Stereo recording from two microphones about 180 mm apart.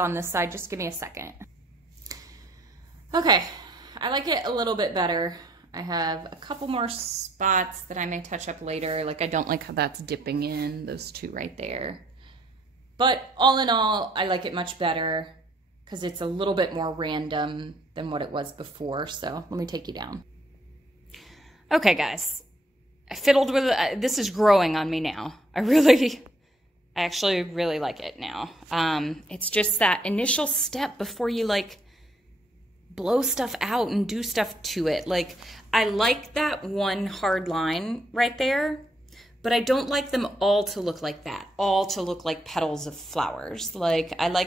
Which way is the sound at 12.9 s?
25° right (ahead or behind).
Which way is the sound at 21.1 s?
Centre (ahead or behind).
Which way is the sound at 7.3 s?
45° right (ahead or behind).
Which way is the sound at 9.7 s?
65° right (ahead or behind).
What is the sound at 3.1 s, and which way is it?
A woman's voice, 25° right (ahead or behind).